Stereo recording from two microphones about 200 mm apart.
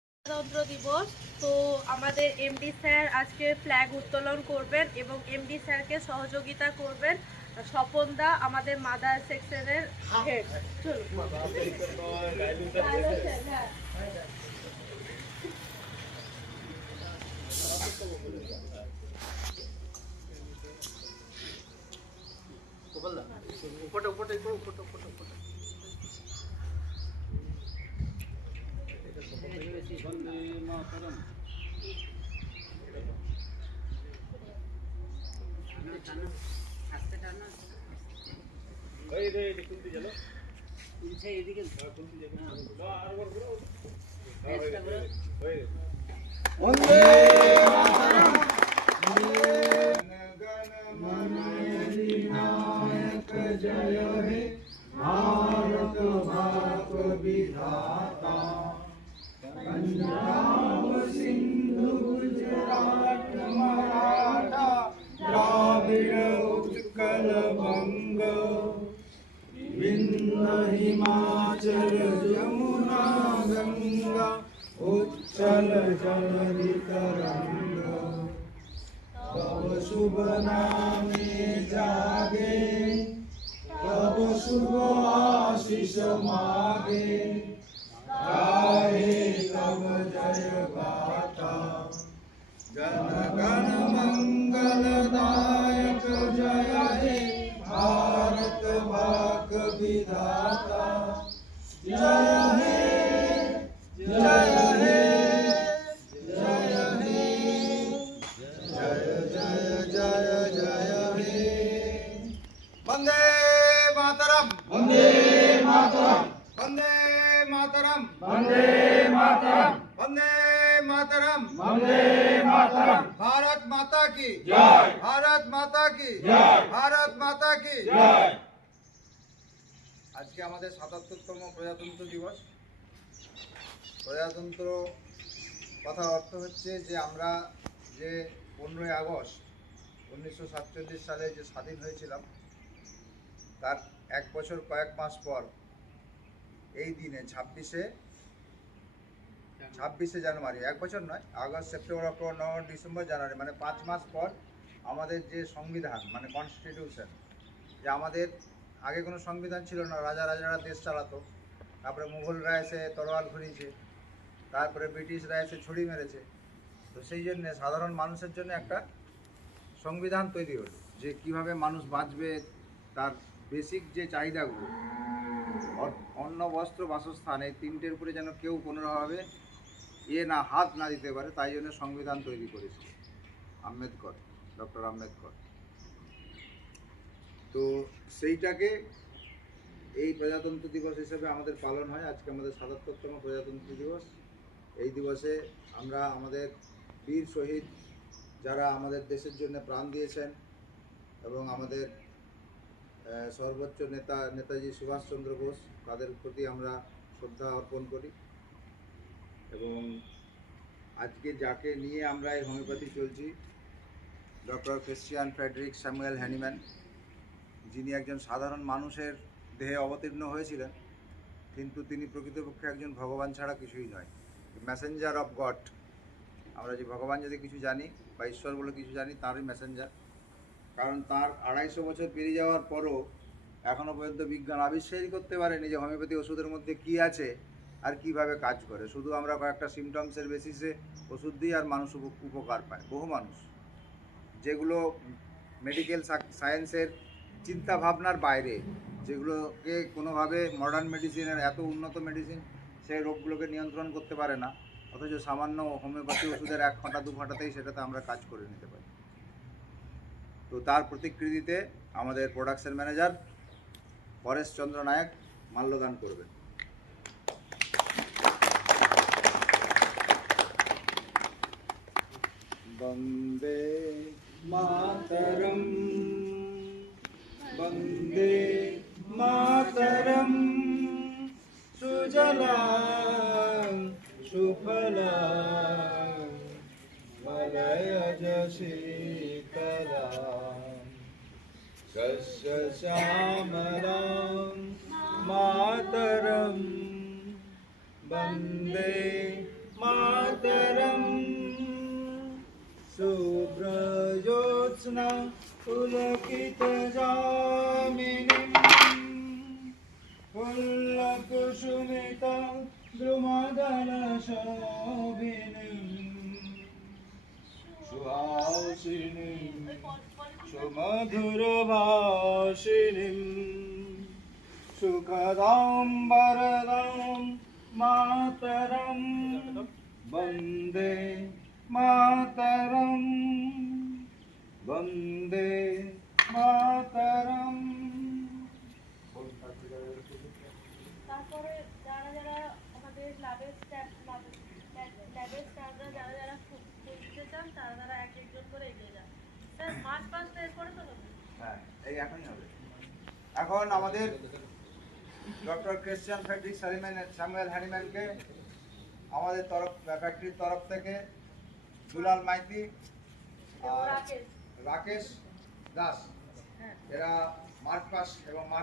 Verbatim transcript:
গণতন্ত্র দিবস। তো আমাদের এমডি স্যার আজকে ফ্ল্যাগ উত্তোলন করবেন এবং এমডি স্যারকে সহযোগিতা করবেন স্বপন দা, আমাদের মাদার সেকশনের head. Photo photo photo photo photo বন্দে মাতরম। এই রে এই কুলতি চলো ইনছে এদিকে কুলতি যাবে না আর বড় বড় এই বন্দে মাতরম। গণ মন অধিনায়ক জয় হে ভারত ভাগ্য বিধাতা। पंजाब सिंधु गुजरात मराठा द्राविड़ उत्कल बंग विंध्य हिमाचल यमुना गंगा उच्चल जलधि तरंग। तब शुभ नामे जागे तब शुभ आशीष मागे गाहे तब जय गाथा। जन गण मंगलदायक जय हे भारत भाग्य विधाता। जय हे जय हे जय हे जय जय जय जय हे। वंदे मातरम वंदे मातरम वंदे मातरम वंदे मातरम वंदे मातरम वंदे मातरम। भारत माता की जय भारत माता की जय भारत माता की जय। আজকে আমাদের সাতাত্তরতম প্রজাতন্ত্র দিবস। প্রজাতন্ত্র কথার অর্থ হচ্ছে যে আমরা যে পনেরোই আগস্ট উনিশশো সাতচল্লিশ সালে যে স্বাধীন হয়েছিলাম তার এক বছর কয়েক মাস পর এই দিনে ছাব্বিশে ছাব্বিশে জানুয়ারি, এক বছর নয়, August September October November December January, মানে পাঁচ মাস পর আমাদের যে সংবিধান মানে কনস্টিটিউশন, যে আমাদের আগে কোনো সংবিধান ছিল না, রাজা রাজারা দেশ চালাতো, তারপরে মুঘলরা এসে তরোয়াল ঘুরিয়েছে, তারপরে ব্রিটিশরা এসে ছুরি মেরেছে। তো সেই জন্যে সাধারণ মানুষের জন্য একটা সংবিধান তৈরি হলো যে কিভাবে মানুষ বাঁচবে, তার বেসিক যে চাহিদাগুলো অন্ন বস্ত্র বাসস্থান এই তিনটের উপরে যেন কেউ কোনোভাবে এ না হাত না দিতে পারে, তাই জন্য সংবিধান তৈরি করেছিল আম্বেদকর, ডক্টর আম্বেদকর। তো সেইটাকে এই প্রজাতন্ত্র দিবস হিসেবে আমাদের পালন হয়। আজকে আমাদের সাতাত্তরতম প্রজাতন্ত্র দিবস। এই দিবসে আমরা আমাদের বীর শহীদ যারা আমাদের দেশের জন্য প্রাণ দিয়েছেন এবং আমাদের সর্বোচ্চ নেতা নেতাজি সুভাষচন্দ্র বোস, তাদের প্রতি আমরা শ্রদ্ধা অর্পণ করি। এবং আজকে যাকে নিয়ে আমরা এই হোমিওপ্যাথি চলছি, doctor Christian Friedrich Samuel Hahnemann, যিনি একজন সাধারণ মানুষের দেহে অবতীর্ণ হয়েছিলেন, কিন্তু তিনি প্রকৃতপক্ষে একজন ভগবান ছাড়া কিছুই নয়, মেসেঞ্জার অফ গড। আমরা যে ভগবান যদি কিছু জানি বা ঈশ্বর বলে কিছু জানি, তারই মেসেঞ্জার। কারণ তার আড়াইশো বছর পেরিয়ে যাওয়ার পরও এখনও পর্যন্ত বিজ্ঞান আবিষ্কারই করতে পারেনি যে হোমিওপ্যাথি ওষুধের মধ্যে কি আছে আর কিভাবে কাজ করে। শুধু আমরা কয়েকটা সিমটমসের বেসিসে ওষুধ দিই আর মানুষ উপকার পায়। বহু মানুষ, যেগুলো মেডিকেল সায়েন্সের চিন্তা ভাবনার বাইরে, যেগুলোকে কোনোভাবে মডার্ন মেডিসিনের এত উন্নত মেডিসিন সেই রোগগুলোকে নিয়ন্ত্রণ করতে পারে না, অথচ সামান্য হোমিওপ্যাথি ওষুধের এক ঘন্টা দু ঘন্টাতেই সেটাতে আমরা কাজ করে নিতে পারি। তো তার প্রতিকৃতিতে আমাদের প্রোডাকশন ম্যানেজার পরেশ চন্দ্র নায়ক মাল্যদান করবেন। বন্দে মাতরম, বন্দে মাতরম, সুজলাং সুফলাং মলয়জ শীতলাং শস্য শ্যামলাং মাতরম, বন্দে মাতরম, শুভ্রজ্যোৎস্না পুলকিতযামিনীং ফুল্লকুসুমিতাং দ্রুমদলশোভিনীং সুহাসিনীং সুমধুরভাষিণীং সুখদাং বরদাং মাতরম, বন্দে মাতরম, বন্দে মাতরম। তারপরে যারা যারা আমাদের ল্যাবের স্টাফ ল্যাবের স্টাফরা যারা যারা খুঁজতে চান, তারা তারা এক একজন করে এগিয়ে যান। স্যার মার্চ পাঁচটা এরপরে তো হবে? হ্যাঁ, এই এখনই হবে। এখন আমাদের ডক্টর ক্রিশ্চিয়ান ফ্রেডরিক স্যামুয়েল হ্যানিম্যানকে আমাদের তরফ ফ্যাক্টরির তরফ থেকে দুলাল মাইতি আর রাকেশ দাস, এরা মার্চ পাস এবং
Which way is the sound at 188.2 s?
50° left (ahead or behind).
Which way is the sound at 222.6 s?
Centre (ahead or behind).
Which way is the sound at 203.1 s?
45° left (ahead or behind).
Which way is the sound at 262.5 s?
10° left (ahead or behind).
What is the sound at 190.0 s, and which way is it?
A man's voice, 55° left (ahead or behind).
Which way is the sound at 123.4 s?
35° left (ahead or behind).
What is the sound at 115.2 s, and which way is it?
Crowd, 25° right (ahead or behind).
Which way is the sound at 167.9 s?
15° left (ahead or behind).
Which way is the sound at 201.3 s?
40° left (ahead or behind).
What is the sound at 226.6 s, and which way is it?
A man's voice, 5° left (ahead or behind).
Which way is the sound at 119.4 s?
5° right (ahead or behind).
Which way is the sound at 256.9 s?
Centre (ahead or behind).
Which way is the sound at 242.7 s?
Centre (ahead or behind).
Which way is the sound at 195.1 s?
65° left (ahead or behind).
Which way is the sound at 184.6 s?
20° left (ahead or behind).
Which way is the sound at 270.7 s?
45° left (ahead or behind).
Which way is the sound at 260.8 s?
Centre (ahead or behind).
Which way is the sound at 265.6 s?
45° left (ahead or behind).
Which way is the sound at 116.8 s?
40° left (ahead or behind).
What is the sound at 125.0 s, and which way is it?
A man's voice, 20° left (ahead or behind).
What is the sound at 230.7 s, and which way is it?
Speech, 45° right (ahead or behind).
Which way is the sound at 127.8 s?
40° right (ahead or behind).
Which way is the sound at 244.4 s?
10° left (ahead or behind).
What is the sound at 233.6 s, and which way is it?
A man's voice, 25° right (ahead or behind).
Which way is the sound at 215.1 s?
20° left (ahead or behind).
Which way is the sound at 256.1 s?
15° right (ahead or behind).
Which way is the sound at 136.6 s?
5° left (ahead or behind).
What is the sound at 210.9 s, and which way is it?
A man's voice, 50° left (ahead or behind).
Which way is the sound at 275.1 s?
45° right (ahead or behind).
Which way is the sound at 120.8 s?
50° left (ahead or behind).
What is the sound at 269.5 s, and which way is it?
Clapping, 50° left (ahead or behind).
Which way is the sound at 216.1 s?
5° left (ahead or behind).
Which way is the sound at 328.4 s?
Centre (ahead or behind).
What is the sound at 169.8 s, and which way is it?
A man's voice, centre (ahead or behind).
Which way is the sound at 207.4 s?
65° left (ahead or behind).